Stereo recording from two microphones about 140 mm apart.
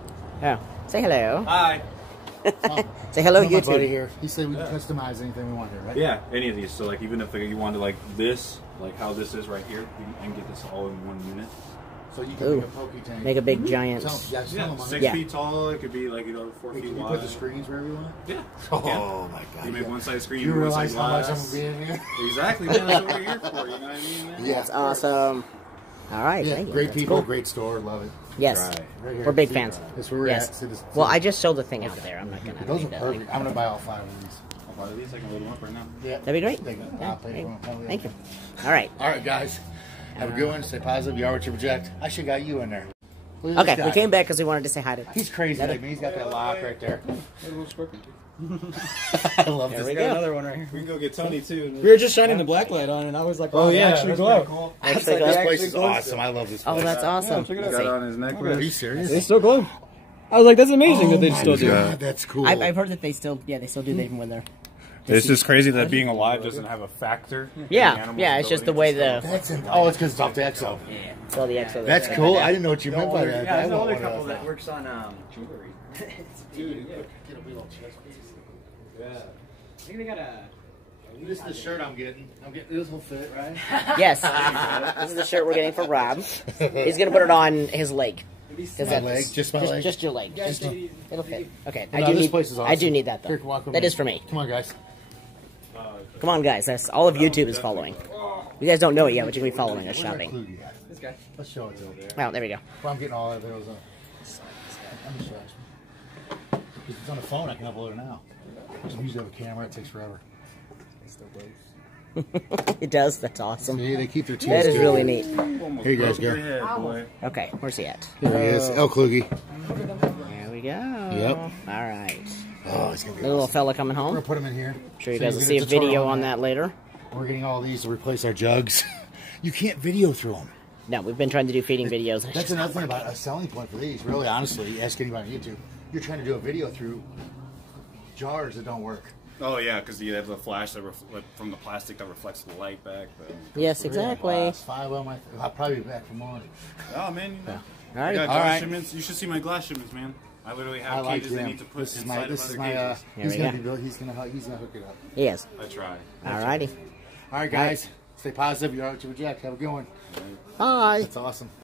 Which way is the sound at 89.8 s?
30° left (ahead or behind).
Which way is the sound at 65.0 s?
90° left.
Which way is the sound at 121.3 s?
10° left (ahead or behind).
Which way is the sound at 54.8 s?
20° left (ahead or behind).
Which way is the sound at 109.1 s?
35° left (ahead or behind).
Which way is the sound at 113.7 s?
45° left (ahead or behind).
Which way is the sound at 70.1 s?
20° left (ahead or behind).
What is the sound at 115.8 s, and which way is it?
Speech, 55° left (ahead or behind).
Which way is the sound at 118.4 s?
40° left (ahead or behind).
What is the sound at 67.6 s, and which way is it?
Speech, centre (ahead or behind).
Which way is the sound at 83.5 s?
10° left (ahead or behind).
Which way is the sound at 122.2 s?
90° left.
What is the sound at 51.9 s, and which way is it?
A man's voice, 90° left.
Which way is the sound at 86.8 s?
20° left (ahead or behind).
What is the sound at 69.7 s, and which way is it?
Speech, 40° left (ahead or behind).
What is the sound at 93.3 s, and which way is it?
Speech, 40° left (ahead or behind).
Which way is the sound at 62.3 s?
15° right (ahead or behind).